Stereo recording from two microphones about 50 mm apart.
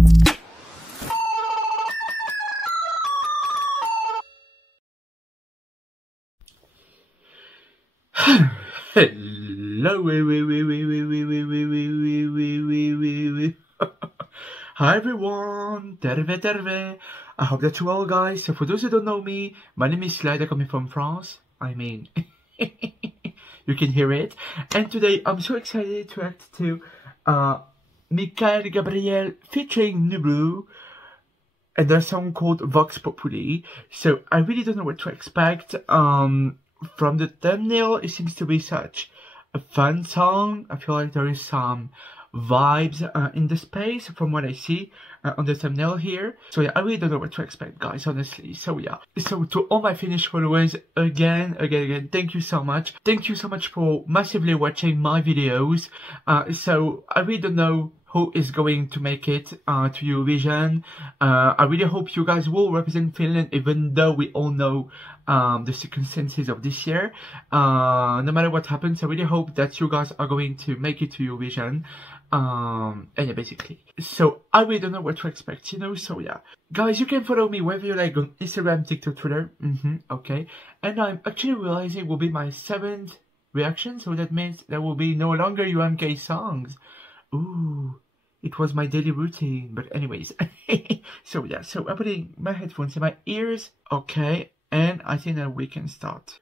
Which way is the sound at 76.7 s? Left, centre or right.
Right.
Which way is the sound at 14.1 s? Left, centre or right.
Right.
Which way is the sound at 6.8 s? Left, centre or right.
Right.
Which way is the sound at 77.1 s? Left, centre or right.
Right.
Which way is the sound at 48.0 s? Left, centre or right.
Right.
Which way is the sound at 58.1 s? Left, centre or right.
Right.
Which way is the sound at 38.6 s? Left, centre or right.
Right.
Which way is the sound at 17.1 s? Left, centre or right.
Right.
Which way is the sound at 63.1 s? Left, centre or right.
Centre.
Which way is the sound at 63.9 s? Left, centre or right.
Right.